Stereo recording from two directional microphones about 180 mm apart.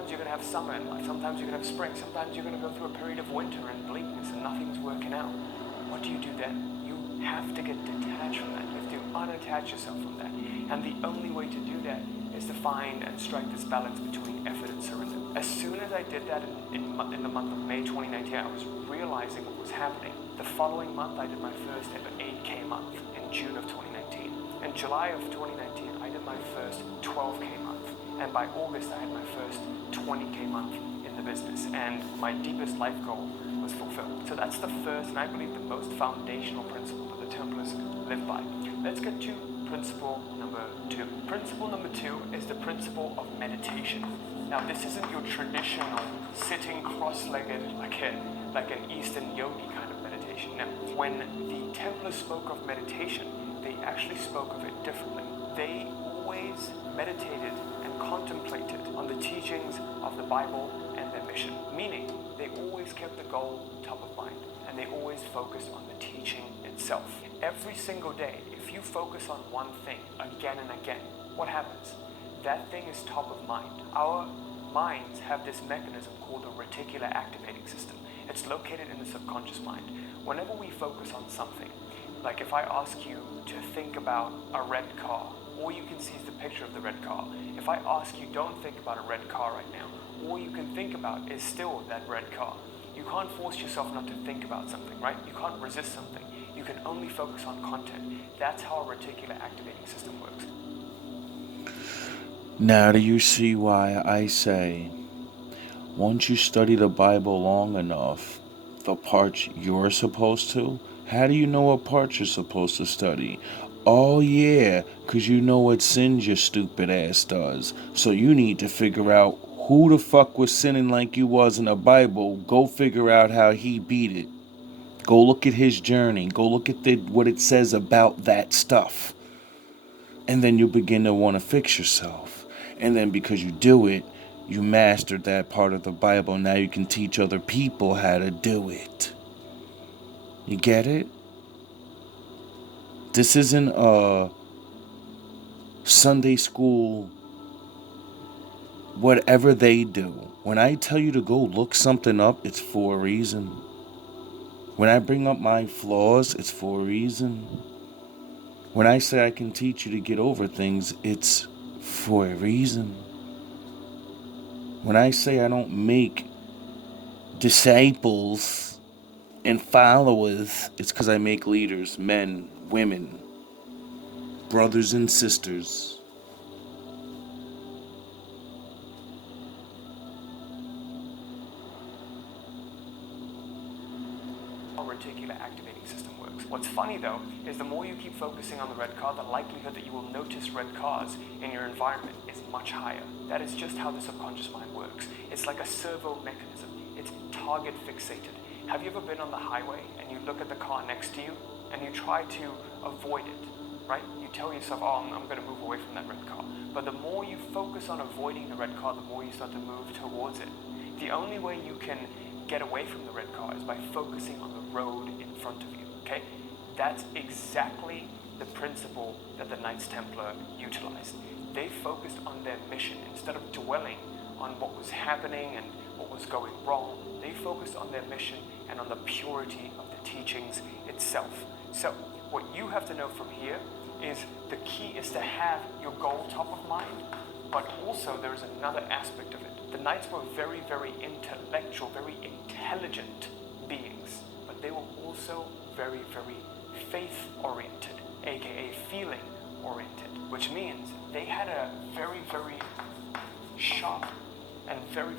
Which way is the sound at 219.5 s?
5° left (ahead or behind).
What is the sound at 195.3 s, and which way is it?
Speech, 5° left (ahead or behind).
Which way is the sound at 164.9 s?
50° right (ahead or behind).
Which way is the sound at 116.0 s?
45° right (ahead or behind).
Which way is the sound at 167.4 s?
50° right (ahead or behind).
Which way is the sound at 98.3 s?
5° left (ahead or behind).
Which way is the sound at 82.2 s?
5° left (ahead or behind).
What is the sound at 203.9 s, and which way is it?
Speech, 5° left (ahead or behind).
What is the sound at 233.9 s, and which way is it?
Speech, 5° left (ahead or behind).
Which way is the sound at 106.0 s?
45° right (ahead or behind).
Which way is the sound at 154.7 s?
50° right (ahead or behind).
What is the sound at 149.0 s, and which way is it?
Speech, 50° right (ahead or behind).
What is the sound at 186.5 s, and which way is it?
Speech, 5° left (ahead or behind).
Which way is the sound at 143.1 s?
50° right (ahead or behind).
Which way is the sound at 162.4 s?
50° right (ahead or behind).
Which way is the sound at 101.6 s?
55° right (ahead or behind).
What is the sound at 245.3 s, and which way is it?
Speech, 5° left (ahead or behind).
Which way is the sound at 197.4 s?
5° left (ahead or behind).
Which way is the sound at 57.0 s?
5° left (ahead or behind).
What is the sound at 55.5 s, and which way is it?
Speech, 5° left (ahead or behind).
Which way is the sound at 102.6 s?
55° right (ahead or behind).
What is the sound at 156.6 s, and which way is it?
Speech, 40° right (ahead or behind).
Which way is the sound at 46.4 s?
5° left (ahead or behind).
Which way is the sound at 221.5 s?
5° left (ahead or behind).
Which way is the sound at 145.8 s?
50° right (ahead or behind).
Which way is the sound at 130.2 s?
50° right (ahead or behind).